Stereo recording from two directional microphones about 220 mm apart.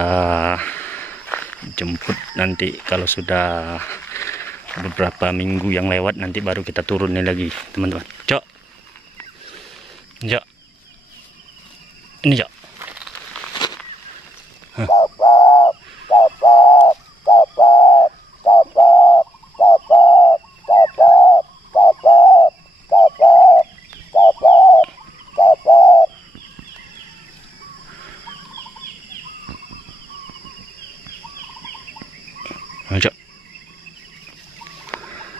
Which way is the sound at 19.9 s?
20° left (ahead or behind).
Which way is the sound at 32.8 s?
5° left (ahead or behind).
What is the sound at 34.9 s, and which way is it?
Rodents, 10° left (ahead or behind).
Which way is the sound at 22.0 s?
25° left (ahead or behind).